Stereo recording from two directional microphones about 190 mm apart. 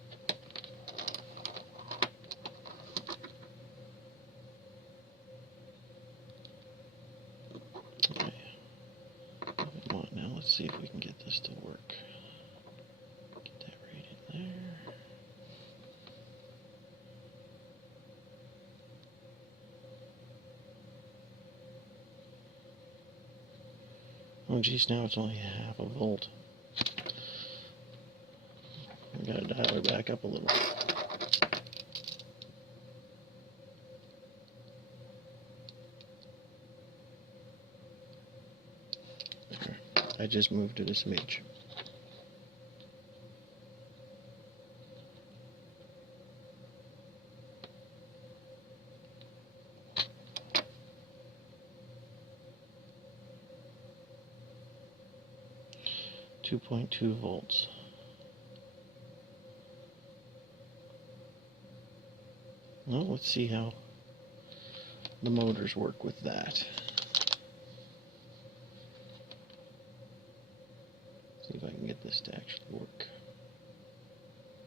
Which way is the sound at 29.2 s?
45° right (ahead or behind).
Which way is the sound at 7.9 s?
45° right (ahead or behind).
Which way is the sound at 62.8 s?
45° right (ahead or behind).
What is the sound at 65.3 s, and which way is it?
Speech, 45° right (ahead or behind).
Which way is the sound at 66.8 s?
25° right (ahead or behind).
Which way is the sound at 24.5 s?
45° right (ahead or behind).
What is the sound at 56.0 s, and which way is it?
Speech, 40° right (ahead or behind).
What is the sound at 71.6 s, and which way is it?
Insect, 50° right (ahead or behind).